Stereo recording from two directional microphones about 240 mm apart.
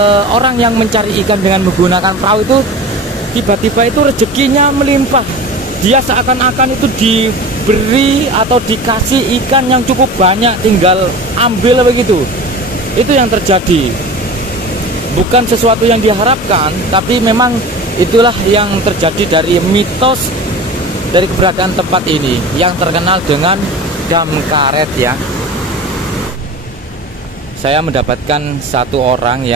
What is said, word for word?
uh, orang yang mencari ikan dengan menggunakan perahu itu tiba-tiba itu rezekinya melimpah. Dia seakan-akan itu diberi atau dikasih ikan yang cukup banyak, tinggal ambil begitu. Itu yang terjadi. Bukan sesuatu yang diharapkan, tapi memang itulah yang terjadi dari mitos dari keberadaan tempat ini yang terkenal dengan dam karet ya. Saya mendapatkan satu orang yang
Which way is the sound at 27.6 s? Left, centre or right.
Right.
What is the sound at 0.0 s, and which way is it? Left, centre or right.
Speech, right.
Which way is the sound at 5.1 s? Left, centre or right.
Right.